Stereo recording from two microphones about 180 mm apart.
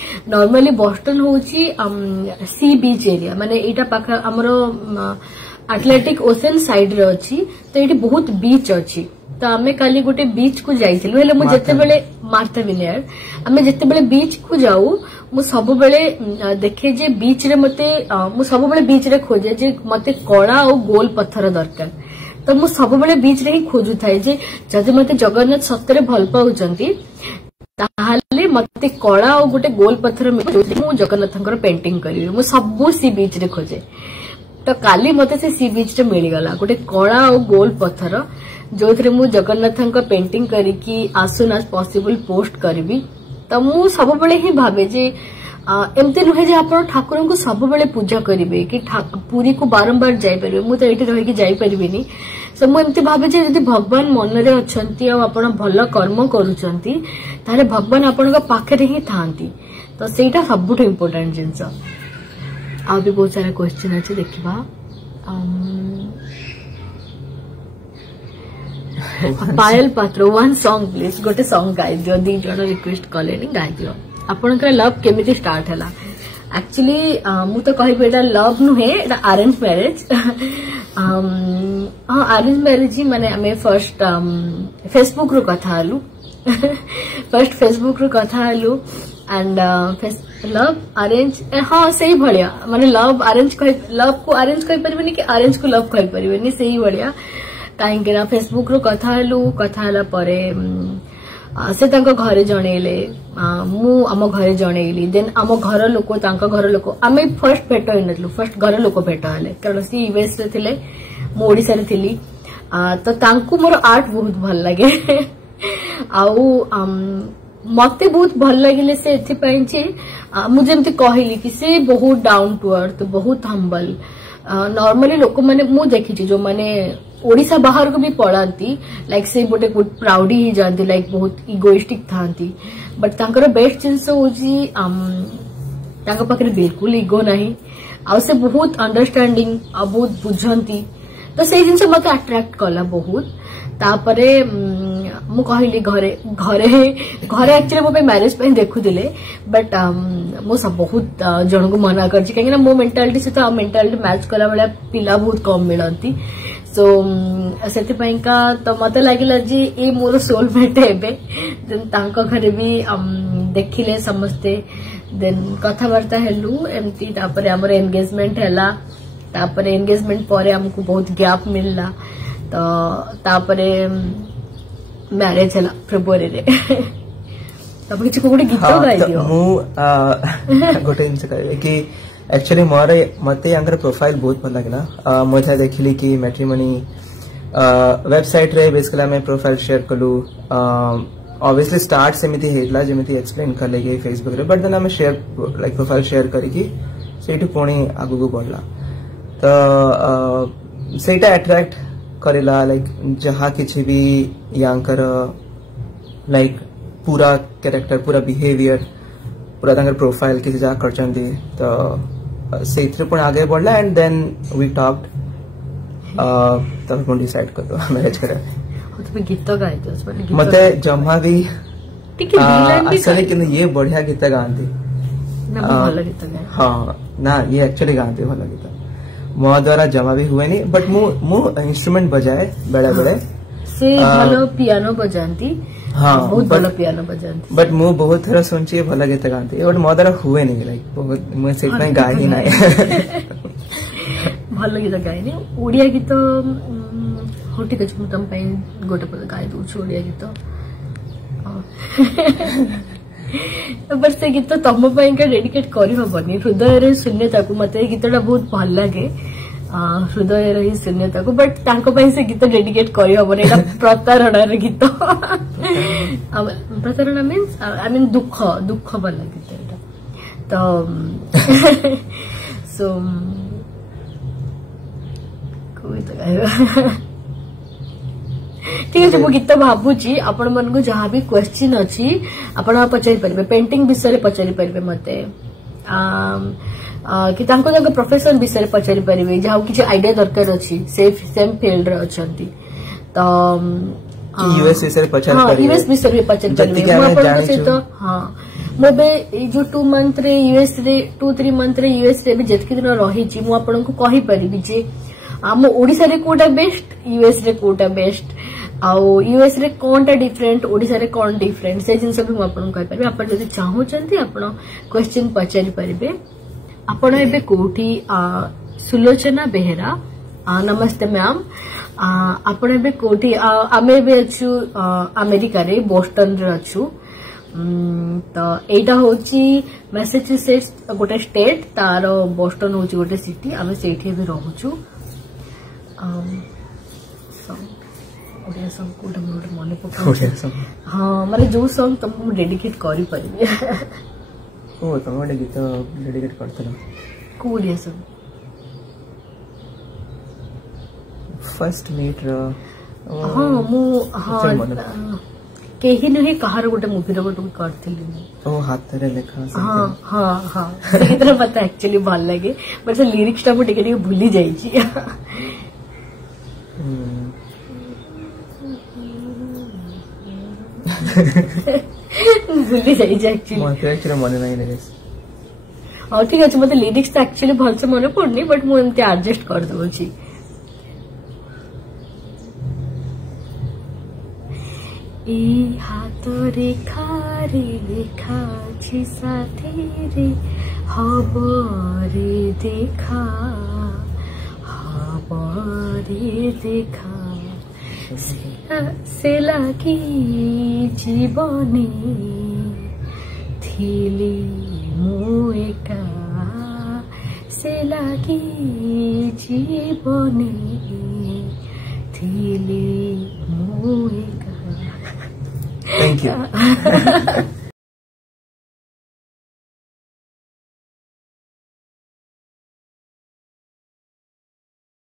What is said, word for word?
Normally Boston होची सी बीच area माने एटा पाखा हमरो एटलांटिक ओशन साइड रे अछि तो एटी बहुत बीच अछि तो आमे काली गोटे बीच को जाइथिलु हेले मु जते बेले मार्था विनियर आमे जते बेले बीच को जाऊ मु सब बेले देखे जे बीच रे मते मु सब बेले बीच रे खोजे जे मते कड़ा और गोल पत्थर दरकार तो मु सब बेले बीच रे ही खोजु थाए जे जदि मते जगन्नाथ सतरे भल पाउचंती ताहाले मते कड़ा और गोटे गोल पत्थर मु जगन्नाथंकर पेंटिंग करी मु सब सी बीच रे खोजे तो काली मते से सी बीच रे मिल गला गोटे कड़ा और गोल पत्थर जो थे मु जगन्नाथंकर पेंटिंग करी कि as soon as possible post करबी तो मु सब बेले ही भाबे जे एमते नुहे जे आपण ठाकुर को सब बेले पूजा करिवे कि पूरी को बारंबार जाई परिबे मु तो एठी रहि कि जाई परिबिनी सो मु एमते भाबे जे यदि भगवान मन रे अछंती आ आपण भल कर्म करूचंती तारे भगवान आपण का पाखरे ही थांती तो सेटा सबुठ इंपोर्टेंट जिंस आ भी बहुत सारा क्वेश्चन अछि देखिबा पायल पात्र वन सॉन्ग प्लीज गोटे सॉन्ग गाई दियो दी जण रिक्वेस्ट कलेनी गाई दियो आपनकर लव केमिति स्टार्ट हला एक्चुअली मु तो कहि बेटा लव नु है एटा अरेंज मैरिज हां अरेंज मैरिज ही माने हमें फर्स्ट फेसबुक रो कथा हलु फर्स्ट फेसबुक रो कथा हलु एंड लव अरेंज हाँ सही भलिया माने लव अरेंज कहि लव को अरेंज कहि परबेनी कि अरेंज को लव कहि परबेनी सही भलिया काहेकि ना फेसबुक रो कथा हलु कथा हला परे से तांको घरे जणेले मु आम घरे जणेली देन आम घर लोक तांको घर लोक आमे फर्स्ट भेट होइनथलु फर्स्ट घर लोक भेट हले कारण सी यूएस रे थिले मु ओडिसा रे थिली तो तांको मोर आर्ट बहुत भल लागे आउ मते बहुत भल लागिले से एथि पई जे मु जेमति कहिली कि से बहुत डाउन टू अर्थ बहुत हम्बल नॉर्मली लोक माने मु देखि जो माने ओडिसा बाहर को भी पड़ाती लाइक से गोटे प्राउडी ही जाती लाइक बहुत इगोइस्टिक थांती बट तांकर बेस्ट जिंस होजी तांका पाखरे बिल्कुल इगो नहीं आ से बहुत अंडरस्टैंडिंग आ बहुत बुझंती तो से जिंस मते अट्रैक्ट कला बहुत तापरे मु कहली घरे घरे घरे एक्चुअली मो पे मैरिज पे देखुदिले बट मो सब बहुत जन को मना करछि काहे ना मो मेंटालिटी से तो मेंटालिटी मैच कला वाला पिला बहुत कम मिलंती सो सेति पई का तो मते लागिला जी ए मोर सोलमेट हेबे देन तांको घरे भी देखिले समस्ते देन कथा वार्ता हेलु एमती तापरे हमर एंगेजमेंट हैला तापरे एंगेजमेंट परे हमको बहुत गैप मिलला तो तापरे मैरिज हैला फेब्रुआरी रे तब किछ कोटे गीत गाइ दियो मु गोटे इनसे कहबे कि एक्चुअली मोर मते यांकर प्रोफाइल बहुत भल लागला मजा देखिली कि मैट्रिमोनी वेबसाइट रे बेसिकली मैं प्रोफाइल शेयर कलु ऑब्वियसली स्टार्ट सेमिति हेला जेमिति एक्सप्लेन करले कि फेसबुक रे बट देन मैं शेयर लाइक प्रोफाइल शेयर करी कि सेठी पुणी आगु को बढ़ला तो सेटा अट्रैक्ट करेला लाइक जहा किछि भी यांकर लाइक पूरा कैरेक्टर पूरा बिहेवियर पूरा तांकर प्रोफाइल किसी जा करचंदी तो सेथरे पण आगे बढ़ला एंड देन वी टॉक्ड तब हम डिसाइड करतो मैरिज करे तो गीत गाइतो मते जम्मा भी एक्चुअली ये बढ़िया गीत गाँती भल गीत हाँ ना ये एक्चुअली गाँती भल गीत मो द्वारा जमा भी हुए नहीं बट मु मु इंस्ट्रूमेंट बजाए बेले बेले से भलो पियानो बजाती हाँ बहुत भलो पियानो बजाती बट मु बहुत थोड़ा सुनची भल गीत गाँती बट मो द्वारा हुए नहीं लाइक बहुत मुझे से गाई ही ना भल गीत गाइनी ओडिया गीत हाँ ठीक अच्छे तुम गोटे पद गाई दौर ओडिया गीत बट से गीत तुम डेडिकेट करहबनी हृदय शून्यता को मत गीतटा बहुत भल लगे हृदय ही शून्यता को बट से गीत डेडिकेट करहबनी प्रतारण गीत प्रतारण मीन्स आई मीन दुख दुख वाला गीत तो सो ठीक है मु गीत भावुची आपण मन को जहाँ भी क्वेश्चन अच्छी आपण पचारि पारे पेंटिंग विषय पचारि पारे मते कि तांको प्रोफेशन विषय पचारि पारे जहाँ किसी आइडिया दरकार अच्छी सेम फील्ड रे अछंती तो यूएस विषय पचारि पारे यूएस विषय पचारि पारे मु आपण सहित हां मोबे जो टू मंथ रे यूएस रे टू थ्री मंथ रे यूएस रे भी जतकी दिन रही छी मु आपण को कहि परिबी जे आम ओडिसा रे कोटा बेस्ट यूएस रे कोटा बेस्ट आउ यूएस रे कोनटा डिफरेंट ओडिसा रे कोन डिफरेंट से जिंस भी आपन कहि परबे आपन जदी चाहू चंती आपन क्वेश्चन पचारि परबे आपन एबे कोठी सुलोचना बेहेरा नमस्ते मैम आपन एबे कोठी आमे एबे अछु अमेरिका रे बोस्टन रे अछु तो एटा होची मैसेच्यूसेट्स गोटे स्टेट तार बोस्टन होची गोटे सिटी आमे सेठी भी रहूछु ओडिया सॉन्ग कोटा मोर मने पको हां माने जो सॉन्ग तुमको डेडिकेट करि परिबे ओ तमडे गीत डेडिकेट करथलो को ओडिया सॉन्ग फर्स्ट मीट हां मु हां केही नहीं कहार गोटे मूवी रो गोटे करथिली ओ हाथ रे लेखा हां हां हां इतना पता एक्चुअली भल लगे बट से लिरिक्स टा टिके टिके भूली जाई छी भूली जाई छी एक्चुअली मते एक्चुअली मन नहीं लिरिक्स और ठीक अछि मते लिरिक्स तो एक्चुअली भल से मन पड़नी बट मु एमते एडजस्ट कर दउ छी ए हाथ रेखा रे लेखा छी साथी रे हबरे देखा हबरे देखा से लागी जीवने थिली मु एका से लागी जीवने थिली मु एका Thank you.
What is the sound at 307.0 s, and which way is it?
Speech, 10° right (ahead or behind).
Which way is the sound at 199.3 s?
15° left (ahead or behind).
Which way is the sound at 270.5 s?
10° right (ahead or behind).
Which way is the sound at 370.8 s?
20° left (ahead or behind).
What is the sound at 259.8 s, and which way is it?
A man's voice, 10° right (ahead or behind).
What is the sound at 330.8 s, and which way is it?
Speech, 10° right (ahead or behind).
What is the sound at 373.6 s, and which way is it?
Speech, 15° left (ahead or behind).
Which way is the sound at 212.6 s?
20° left (ahead or behind).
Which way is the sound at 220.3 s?
20° left (ahead or behind).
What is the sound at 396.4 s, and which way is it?
A woman's voice, 10° right (ahead or behind).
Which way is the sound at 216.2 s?
20° left (ahead or behind).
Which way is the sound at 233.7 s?
15° right (ahead or behind).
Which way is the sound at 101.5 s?
10° right (ahead or behind).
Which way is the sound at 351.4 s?
15° left (ahead or behind).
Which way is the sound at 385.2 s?
10° right (ahead or behind).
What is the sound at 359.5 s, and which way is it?
A woman's voice, 10° right (ahead or behind).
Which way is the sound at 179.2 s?
15° left (ahead or behind).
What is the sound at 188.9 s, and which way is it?
Speech, 20° left (ahead or behind).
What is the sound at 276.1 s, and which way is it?
A man's voice, 10° right (ahead or behind).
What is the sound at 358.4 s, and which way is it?
Speech, 20° left (ahead or behind).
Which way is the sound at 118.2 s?
10° right (ahead or behind).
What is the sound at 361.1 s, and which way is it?
A woman's voice, 10° right (ahead or behind).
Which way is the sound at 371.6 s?
15° right (ahead or behind).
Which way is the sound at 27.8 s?
10° right (ahead or behind).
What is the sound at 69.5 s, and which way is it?
A woman's voice, 10° right (ahead or behind).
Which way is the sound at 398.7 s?
5° right (ahead or behind).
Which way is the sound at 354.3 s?
15° right (ahead or behind).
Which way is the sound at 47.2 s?
10° right (ahead or behind).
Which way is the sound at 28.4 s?
10° right (ahead or behind).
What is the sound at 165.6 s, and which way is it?
A woman's voice, 10° right (ahead or behind).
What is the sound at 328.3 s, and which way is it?
Speech, 10° right (ahead or behind).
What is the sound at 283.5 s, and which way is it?
A woman's voice, 15° right (ahead or behind).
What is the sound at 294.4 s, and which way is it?
Speech, 20° left (ahead or behind).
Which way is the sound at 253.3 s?
10° right (ahead or behind).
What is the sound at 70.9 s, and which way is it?
A woman's voice, 10° right (ahead or behind).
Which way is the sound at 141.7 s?
10° right (ahead or behind).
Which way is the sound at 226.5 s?
15° left (ahead or behind).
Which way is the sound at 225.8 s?
10° right (ahead or behind).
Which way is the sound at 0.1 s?
10° right (ahead or behind).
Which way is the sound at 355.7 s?
10° right (ahead or behind).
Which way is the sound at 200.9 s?
20° left (ahead or behind).